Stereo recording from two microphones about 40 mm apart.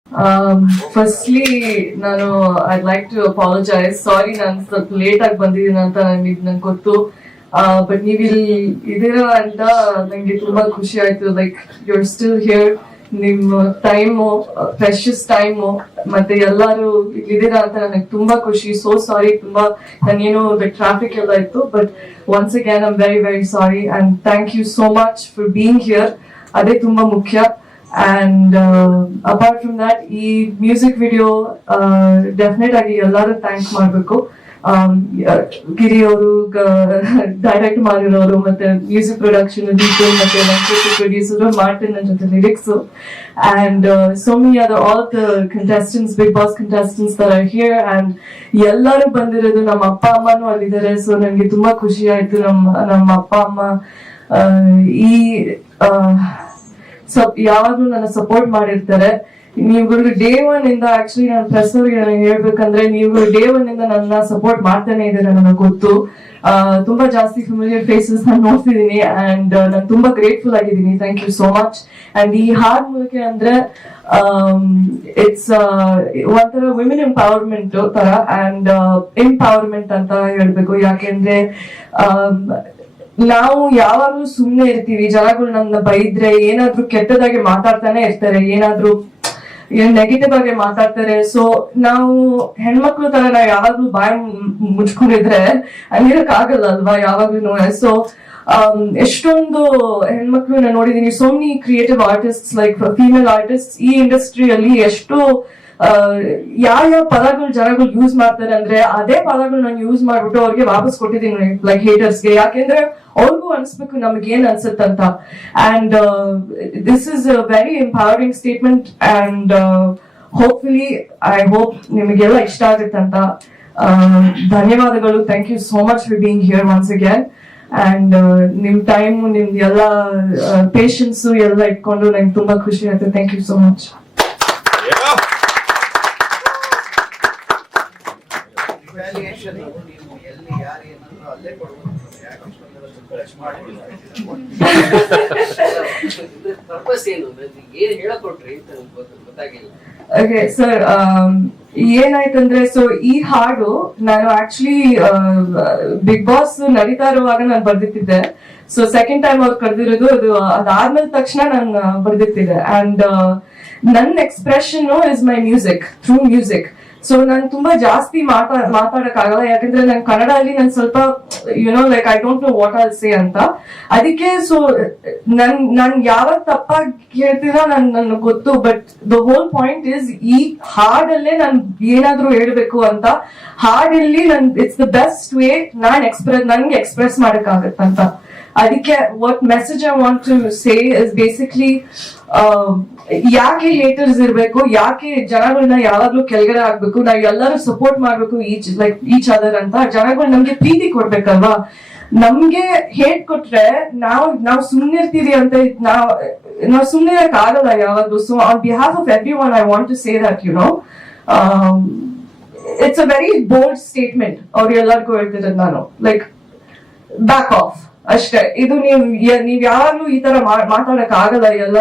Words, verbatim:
Um, firstly, Nano, I'd like to apologize. Sorry, I'm so late. I bandidi nanta nange gottu. Uh, but ನೀವು ಇದೀರಾ ಅಂತ ನಂಗೆ ತುಂಬಾ ಖುಷಿ ಆಯ್ತು. Like you are still here. ನಿಮ್ಮ ಟೈಮು ಪ್ರೆಷಸ್ ಟೈಮು ಮತ್ತೆ ಎಲ್ಲಾರು ಇದ್ದೀರಾ ಅಂತ ನನಗೆ ತುಂಬಾ ಖುಷಿ. ಸೋ ಸಾರಿ, ತುಂಬಾ ನಾನೇನು ಟ್ರಾಫಿಕ್ ಎಲ್ಲ ಇತ್ತು. But once again I am very very sorry and thank you so much for being here. ಅದೇ ತುಂಬಾ ಮುಖ್ಯ. And uh, apart from that, ಈ ಮ್ಯೂಸಿಕ್ ವಿಡಿಯೋ ಡೆಫಿನೆಟ್ ಆಗಿ ಎಲ್ಲರೂ ಥ್ಯಾಂಕ್ ಮಾಡಬೇಕು. ಗಿರಿ ಅವರು ಡೈರೆಕ್ಟ್ ಮಾಡಿರೋರು, ಮತ್ತೆ ಮ್ಯೂಸಿಕ್ ಪ್ರೊಡಕ್ಷನ್ ದೀಪಲ್, ಮತ್ತೆ ವೆಂಕಟೇಶ್ ಪ್ರೊಡ್ಯೂಸರ್, ಮಾರ್ಟಿನ್ ನನ್ನ ಜೊತೆ lyrics, and uh, so many other all the contestants, Big Boss contestants that are here, and ಎಲ್ಲರೂ ಬಂದಿರೋದು. ನಮ್ಮ ಅಪ್ಪ ಅಮ್ಮನೂ ಅಲ್ಲಿದ್ದಾರೆ. ಸೊ ನನಗೆ ತುಂಬಾ ಖುಷಿ ಆಯ್ತು. ನಮ್ಮ ನಮ್ಮ ಅಪ್ಪ ಅಮ್ಮ ಈ ಯಾವಾಗ್ಲೂ ನನ್ನ ಸಪೋರ್ಟ್ ಮಾಡಿರ್ತಾರೆ. ನೀವುಗಳು ಡೇ ಒನ್ ಇಂದ ಆಕ್ಚುಲಿ ನಾನು ಪ್ರೆಸ್ ಅವ್ರಿಗೆ ಹೇಳ್ಬೇಕಂದ್ರೆ ನೀವುಗಳು ಡೇ ಒನ್ ಇಂದ ನನ್ನ ಸಪೋರ್ಟ್ ಮಾಡ್ತಾನೆ ಇದ್ದಾರೆ. ನನಗೆ ಗೊತ್ತು, ತುಂಬಾ ಜಾಸ್ತಿ ಫೆಮಿಲಿಯರ್ ಫೇಸಸ್ ನಾನು ನೋಡ್ತಿದ್ದೀನಿ ಅಂಡ್ ನಾನು ತುಂಬಾ ಗ್ರೇಟ್ಫುಲ್ ಆಗಿದ್ದೀನಿ. Thank you so much. And ಈ ಹಾಡ್ ಮೂಲಕ ಅಂದ್ರೆ ಇಟ್ಸ್ ಒಂಥರ ವಿಮೆನ್ ಎಂಪವರ್ಮೆಂಟ್ ತರ ಅಂಡ್ ಎಂಪವರ್ಮೆಂಟ್ ಅಂತ ಹೇಳ್ಬೇಕು. ಯಾಕೆಂದ್ರೆ ನಾವು ಯಾವಾಗ್ಲೂ ಸುಮ್ನೆ ಇರ್ತೀವಿ, ಜನಗಳು ನಮ್ಮನ್ನ ಬೈದ್ರೆ ಏನಾದ್ರೂ ಕೆಟ್ಟದಾಗಿ ಮಾತಾಡ್ತಾನೆ ಇರ್ತಾರೆ, ಏನಾದ್ರೂ ನೆಗೆಟಿವ್ ಆಗಿ ಮಾತಾಡ್ತಾರೆ. ಸೊ ನಾವು ಹೆಣ್ಮಕ್ಳು ತರ ನಾವು ಯಾವಾಗ್ಲೂ ಬಾಯಿ ಮುಚ್ಕೊಂಡಿದ್ರೆ ಅಲ್ಲಿರಕ್ ಆಗಲ್ಲ ಅಲ್ವಾ ಯಾವಾಗ್ಲೂ. ಸೊ ಎಷ್ಟೊಂದು ಹೆಣ್ಮಕ್ಳು ನಾನು ನೋಡಿದೀನಿ, so many creative artist like female artist ಈ ಇಂಡಸ್ಟ್ರಿಯಲ್ಲಿ ಎಷ್ಟು ಯಾವ ಯಾವ ಪದಗಳು ಜನಗಳು ಯೂಸ್ ಮಾಡ್ತಾರೆ ಅಂದ್ರೆ ಅದೇ ಪದಗಳು ನಾನು ಯೂಸ್ ಮಾಡ್ಬಿಟ್ಟು ಅವ್ರಿಗೆ ವಾಪಸ್ ಕೊಟ್ಟಿದ್ದೀನಿ ಲೈಕ್ ಹೇಟರ್ಸ್ಗೆ. ಯಾಕೆಂದ್ರೆ ಅವ್ರಿಗೂ ಅನ್ಸ್ಬೇಕು ನಮ್ಗೆ ಏನ್ ಅನ್ಸುತ್ತಂತ. And this is a very empowering statement and hopefully I hope ನಿಮಗೆಲ್ಲ ಇಷ್ಟ ಆಗುತ್ತಂತ. ಧನ್ಯವಾದಗಳು. Thank you so much for being here once again. And ನಿಮ್ ಟೈಮ್ ನಿಮ್ ಎಲ್ಲ ಪೇಷನ್ಸ್ ಎಲ್ಲ ಇಟ್ಕೊಂಡು ನಂಗೆ ತುಂಬಾ ಖುಷಿ ಆಯ್ತು. Thank you so much. Okay sir, ಏನಾಯ್ತಂದ್ರೆ so ಈ ಹಾಡು ನಾನು ಆಕ್ಚುಲಿ ಬಿಗ್ ಬಾಸ್ ನಡೀತಾ ಇರುವಾಗ ನಾನು ಬರ್ದಿತ್ತಿದ್ದೆ. ಸೊ ಸೆಕೆಂಡ್ ಟೈಮ್ ಅವ್ರು ಕರೆದಿರೋದು ಅದು ಅದಾದ್ಮೇಲೆ ತಕ್ಷಣ ನಾನು ಬರ್ದಿತ್ತಿದ್ದೆ. ಅಂಡ್ ನನ್ನ expression is my music, through music. So ನಾನು ತುಂಬಾ ಜಾಸ್ತಿ ಮಾತಾ ಮಾತಾಡಕ್ ಆಗಲ್ಲ ಯಾಕಂದ್ರೆ ನನ್ ಕನ್ನಡದಲ್ಲಿ ನನ್ ಸ್ವಲ್ಪ you know like I don't know what I'll ಸೇ ಅಂತ. ಅದಕ್ಕೆ ಸೊ ನನ್ ನಾನ್ ಯಾವಾಗ ತಪ್ಪಾಗಿ ಹೇಳ್ತೀರಾ ನನ್ ನನ್ಗೆ ಗೊತ್ತು. But the whole point is ಈ ಹಾಡಲ್ಲೇ ನಾನ್ ಏನಾದ್ರು ಹೇಳ್ಬೇಕು ಅಂತ. ಹಾಡಲ್ಲಿ ನನ್ it's the best way non express ನನ್ಗೆ ಎಕ್ಸ್ಪ್ರೆಸ್ ಮಾಡಕ್ ಆಗತ್ತಂತ. ಅದಕ್ಕೆ what message I want to say is basically ಯಾಕೆ ಹೇಟರ್ಸ್ ಇರ್ಬೇಕು, ಯಾಕೆ ಜನಗಳನ್ನ ಯಾವಾಗ್ಲೂ ಕೆಳಗಡೆ ಆಗ್ಬೇಕು, ನಾವ್ ಎಲ್ಲರೂ ಸಪೋರ್ಟ್ ಮಾಡ್ಬೇಕು ಈಚ್ ಲೈಕ್ ಈಚ್ ಅದರ್ ಅಂತ. ಜನಗಳು ನಮ್ಗೆ ಪ್ರೀತಿ ಕೊಡ್ಬೇಕಲ್ವಾ. ನಮ್ಗೆ ಹೇಟ್ ಕೊಟ್ರೆ ನಾವ್ ನಾವ್ ಸುಮ್ನೆ ಇರ್ತೀವಿ ಅಂತ ನಾವ್ ನಾವ್ ಸುಮ್ನೆ ಇರಕ್ ಆಗಲ್ಲ ಯಾವಾಗ್ಲೂ. So on behalf of every one I want to say that you know it's a very bold statement. ಅವ್ರು ಎಲ್ಲರಿಗೂ ಹೇಳ್ತಿರೋದು ನಾನು ಲೈಕ್ ಬ್ಯಾಕ್ ಆಫ್ ಅಷ್ಟೇ. ಇದು ನೀವ್ ನೀವ್ ಯಾವಾಗ್ಲೂ ಈ ತರ ಮಾತಾಡಕ್ ಆಗಲ್ಲ. ಎಲ್ಲ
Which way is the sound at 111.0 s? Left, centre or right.
Centre.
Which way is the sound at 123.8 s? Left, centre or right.
Centre.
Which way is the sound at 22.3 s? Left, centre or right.
Centre.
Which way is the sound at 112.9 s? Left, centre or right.
Centre.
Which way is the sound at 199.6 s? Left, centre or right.
Centre.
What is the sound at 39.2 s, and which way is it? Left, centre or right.
Speech, centre.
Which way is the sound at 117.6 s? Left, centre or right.
Centre.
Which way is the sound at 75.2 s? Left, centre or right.
Centre.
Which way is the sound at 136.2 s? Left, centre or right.
Left.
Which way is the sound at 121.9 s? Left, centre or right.
Centre.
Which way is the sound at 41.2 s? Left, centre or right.
Centre.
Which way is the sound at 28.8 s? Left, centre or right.
Centre.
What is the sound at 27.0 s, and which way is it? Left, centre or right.
Speech, centre.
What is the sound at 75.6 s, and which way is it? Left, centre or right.
Speech, centre.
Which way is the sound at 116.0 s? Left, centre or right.
Centre.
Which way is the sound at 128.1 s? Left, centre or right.
Centre.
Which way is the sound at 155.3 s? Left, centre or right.
Centre.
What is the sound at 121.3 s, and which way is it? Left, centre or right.
Speech, centre.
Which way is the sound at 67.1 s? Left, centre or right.
Centre.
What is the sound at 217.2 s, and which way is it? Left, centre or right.
Speech, centre.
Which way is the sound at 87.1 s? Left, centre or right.
Centre.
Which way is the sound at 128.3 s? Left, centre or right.
Centre.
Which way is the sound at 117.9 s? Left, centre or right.
Centre.